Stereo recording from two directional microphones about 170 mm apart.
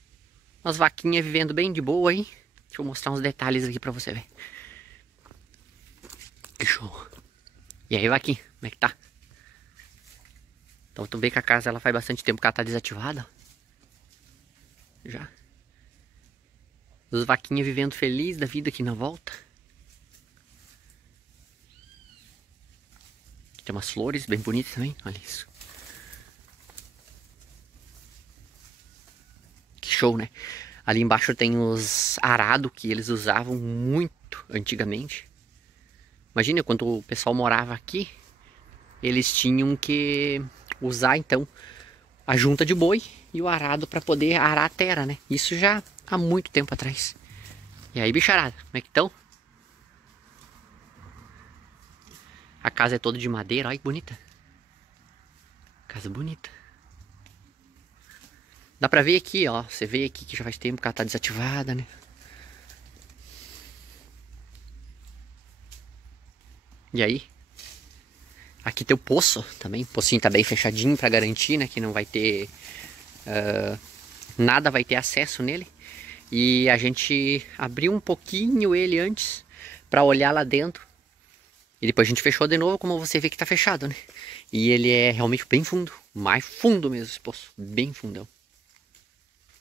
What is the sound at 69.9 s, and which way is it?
Speech, 25° left (ahead or behind).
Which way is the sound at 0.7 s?
10° left (ahead or behind).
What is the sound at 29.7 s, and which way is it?
Speech, 25° left (ahead or behind).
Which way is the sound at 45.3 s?
35° left (ahead or behind).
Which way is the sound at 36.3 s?
10° left (ahead or behind).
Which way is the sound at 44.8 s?
20° left (ahead or behind).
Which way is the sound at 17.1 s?
10° left (ahead or behind).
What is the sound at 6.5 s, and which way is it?
Speech, 15° left (ahead or behind).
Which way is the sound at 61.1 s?
25° left (ahead or behind).